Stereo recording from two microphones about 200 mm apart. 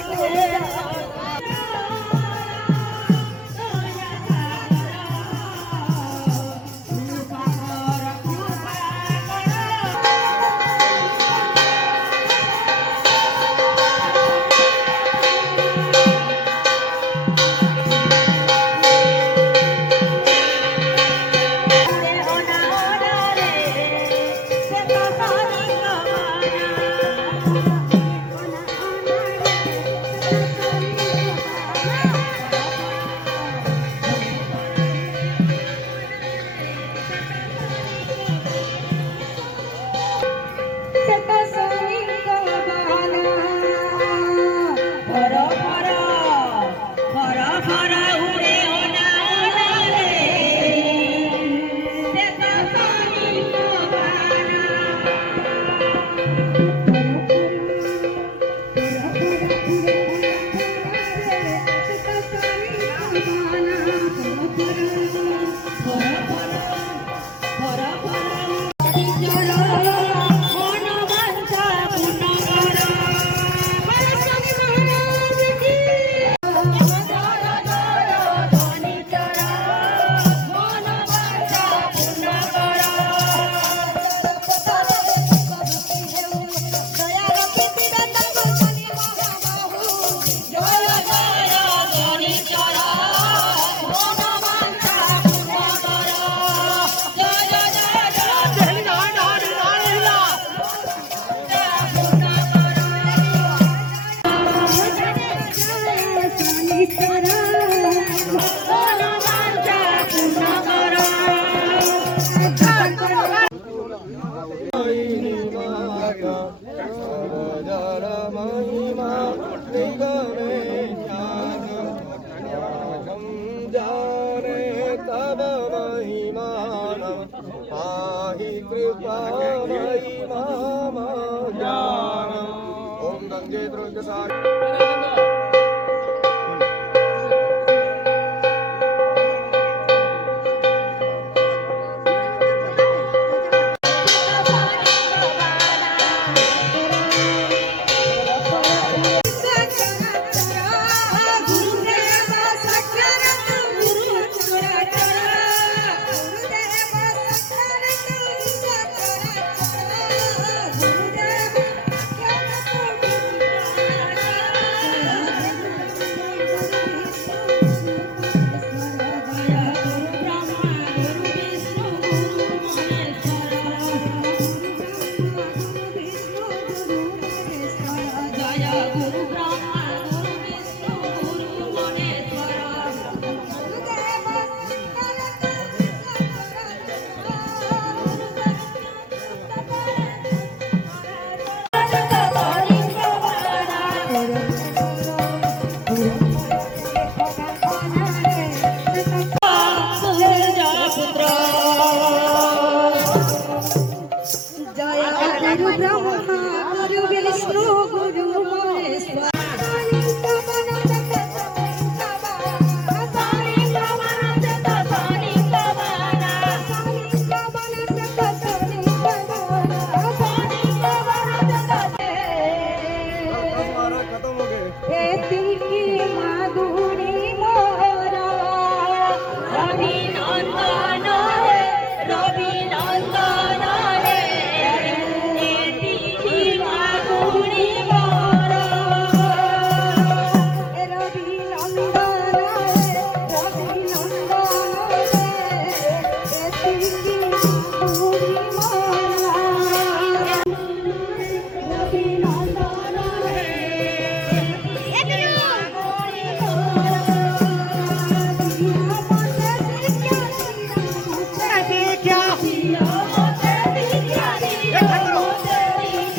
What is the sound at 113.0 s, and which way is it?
Music, 10° left (ahead or behind).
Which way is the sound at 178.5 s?
25° right (ahead or behind).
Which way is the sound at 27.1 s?
30° left (ahead or behind).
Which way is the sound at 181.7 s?
25° right (ahead or behind).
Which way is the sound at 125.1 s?
30° right (ahead or behind).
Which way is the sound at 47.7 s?
10° left (ahead or behind).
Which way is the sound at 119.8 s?
25° right (ahead or behind).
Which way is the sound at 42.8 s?
10° left (ahead or behind).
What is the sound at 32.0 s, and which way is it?
Music, 5° left (ahead or behind).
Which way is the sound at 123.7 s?
30° right (ahead or behind).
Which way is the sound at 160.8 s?
50° right (ahead or behind).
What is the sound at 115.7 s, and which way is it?
Music, 25° right (ahead or behind).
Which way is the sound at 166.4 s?
70° right (ahead or behind).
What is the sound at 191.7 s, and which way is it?
Music, 5° left (ahead or behind).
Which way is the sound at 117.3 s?
25° right (ahead or behind).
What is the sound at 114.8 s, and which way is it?
Chatter, 25° right (ahead or behind).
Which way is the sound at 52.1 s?
45° right (ahead or behind).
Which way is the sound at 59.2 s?
50° right (ahead or behind).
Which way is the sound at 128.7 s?
20° right (ahead or behind).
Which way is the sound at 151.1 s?
70° right (ahead or behind).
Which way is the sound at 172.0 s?
50° right (ahead or behind).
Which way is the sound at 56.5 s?
45° right (ahead or behind).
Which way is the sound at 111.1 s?
55° right (ahead or behind).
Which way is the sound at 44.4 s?
60° left (ahead or behind).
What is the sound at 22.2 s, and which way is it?
Music, 15° left (ahead or behind).